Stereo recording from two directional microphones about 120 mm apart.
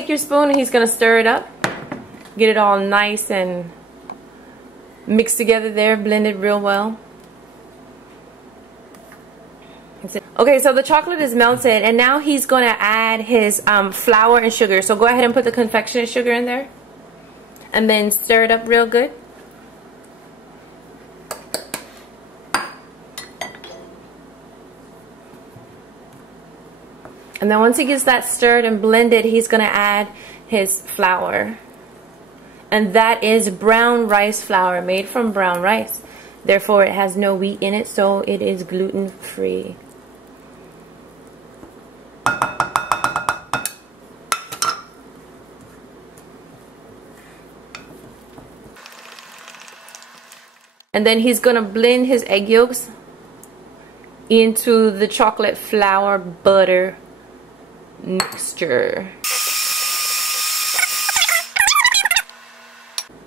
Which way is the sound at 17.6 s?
20° left (ahead or behind).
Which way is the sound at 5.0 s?
20° right (ahead or behind).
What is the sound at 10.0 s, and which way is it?
A woman's voice, 15° right (ahead or behind).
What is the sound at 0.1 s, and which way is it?
A woman's voice, 5° right (ahead or behind).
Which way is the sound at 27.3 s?
20° right (ahead or behind).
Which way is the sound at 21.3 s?
Centre (ahead or behind).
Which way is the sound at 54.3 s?
20° right (ahead or behind).